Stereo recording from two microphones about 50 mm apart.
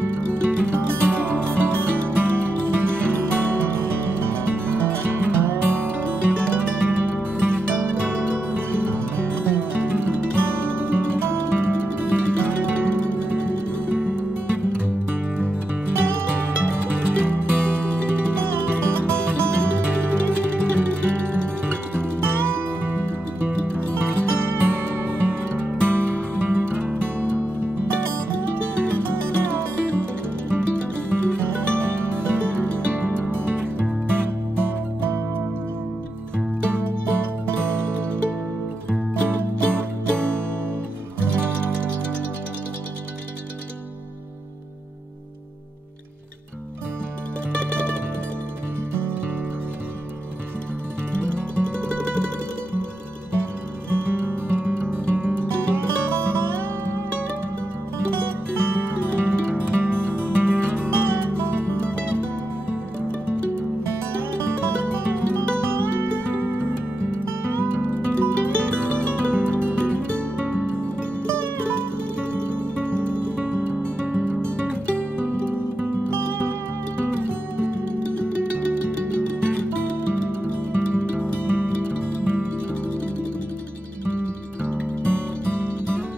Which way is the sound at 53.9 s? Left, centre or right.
Right.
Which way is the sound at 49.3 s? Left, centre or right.
Right.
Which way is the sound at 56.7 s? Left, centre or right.
Right.